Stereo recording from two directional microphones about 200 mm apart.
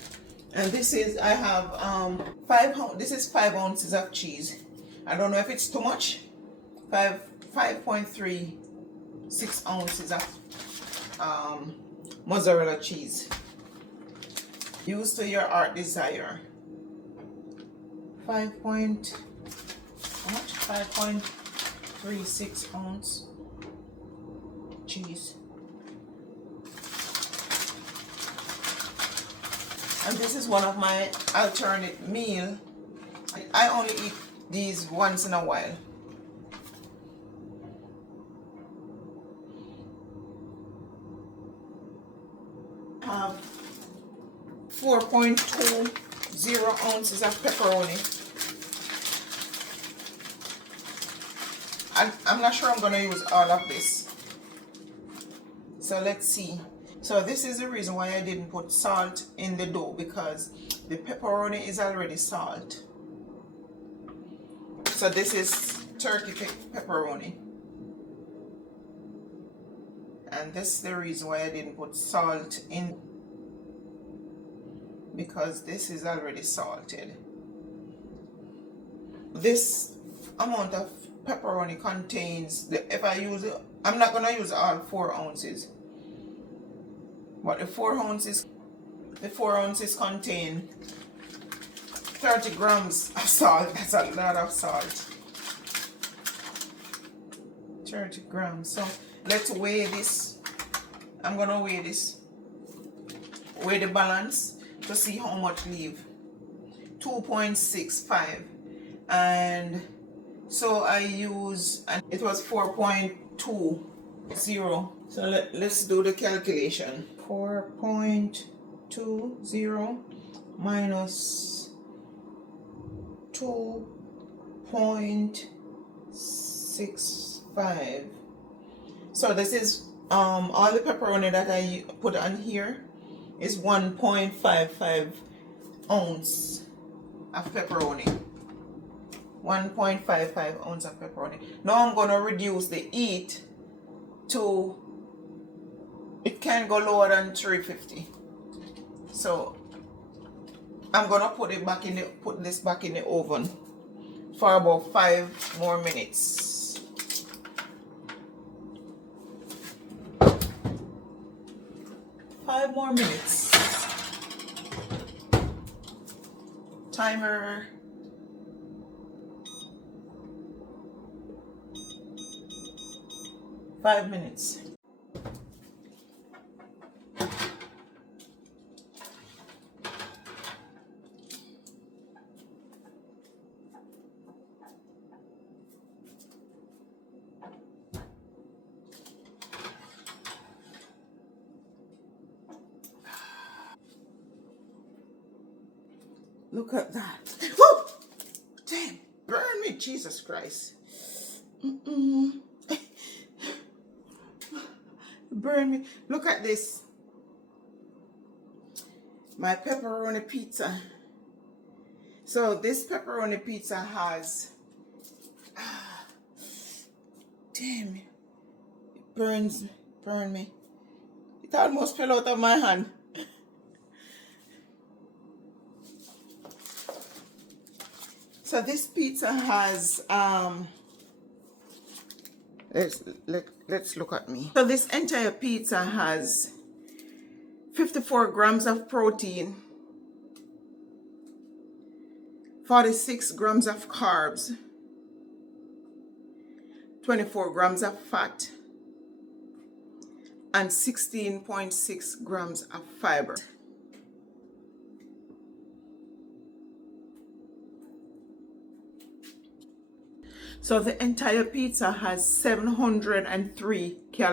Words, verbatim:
And this is, I have um five, this is five ounces of cheese. I don't know if it's too much. Five, five point three six ounces of um, mozzarella cheese. Use to your heart desire. Five point, how much? Five point three six ounce cheese. And this is one of my alternate meal. I only eat these once in a while. I have four point two zero ounces of pepperoni. And I'm not sure I'm going to use all of this. So let's see. So this is the reason why I didn't put salt in the dough, because the pepperoni is already salt. So this is turkey pe pepperoni. And this is the reason why I didn't put salt in, because this is already salted. This amount of pepperoni contains, the, if I use it, I'm not going to use all four ounces. But the four ounces, the four ounces contain thirty grams of salt. That's a lot of salt. thirty grams. So let's weigh this. I'm gonna weigh this. Weigh the balance to see how much leave. two point six five. And so I use, and it was four point two zero. So let, let's do the calculation. four point two zero minus two point six five. So this is um, all the pepperoni that I put on here is one point five five ounce of pepperoni. one point five five ounce of pepperoni. Now I'm going to reduce the heat to, it can go lower than three fifty. So I'm gonna put it back in the put this back in the oven for about five more minutes. Five more minutes. Timer. Five minutes. Look at that. Woo! Damn, burn me, Jesus Christ. Mm-mm. Burn me. Look at this. My pepperoni pizza. So this pepperoni pizza has, ah, damn, it burns, burn me. It almost fell out of my hand. So this pizza has, um, let's, let, let's look at me. So this entire pizza has fifty-four grams of protein, forty-six grams of carbs, twenty-four grams of fat, and sixteen point six grams of fiber. So the entire pizza has seven hundred three calories.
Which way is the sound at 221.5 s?
30° right (ahead or behind).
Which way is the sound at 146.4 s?
20° right (ahead or behind).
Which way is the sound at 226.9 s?
20° right (ahead or behind).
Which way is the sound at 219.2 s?
30° right (ahead or behind).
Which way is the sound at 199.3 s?
20° right (ahead or behind).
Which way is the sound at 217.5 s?
40° right (ahead or behind).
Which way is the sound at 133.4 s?
30° right (ahead or behind).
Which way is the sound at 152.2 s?
30° right (ahead or behind).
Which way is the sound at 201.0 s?
25° right (ahead or behind).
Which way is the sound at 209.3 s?
20° right (ahead or behind).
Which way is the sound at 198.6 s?
15° right (ahead or behind).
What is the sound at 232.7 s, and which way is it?
Speech, 20° right (ahead or behind).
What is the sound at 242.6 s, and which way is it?
A woman's voice, centre (ahead or behind).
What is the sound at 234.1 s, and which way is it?
Speech, 10° left (ahead or behind).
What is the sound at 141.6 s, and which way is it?
Speech, 25° right (ahead or behind).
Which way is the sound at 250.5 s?
Centre (ahead or behind).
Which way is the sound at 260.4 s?
5° left (ahead or behind).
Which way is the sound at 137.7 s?
25° right (ahead or behind).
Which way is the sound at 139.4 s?
25° right (ahead or behind).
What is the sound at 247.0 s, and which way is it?
A woman's voice, centre (ahead or behind).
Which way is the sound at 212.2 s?
20° right (ahead or behind).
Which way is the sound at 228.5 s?
20° right (ahead or behind).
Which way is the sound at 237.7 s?
5° left (ahead or behind).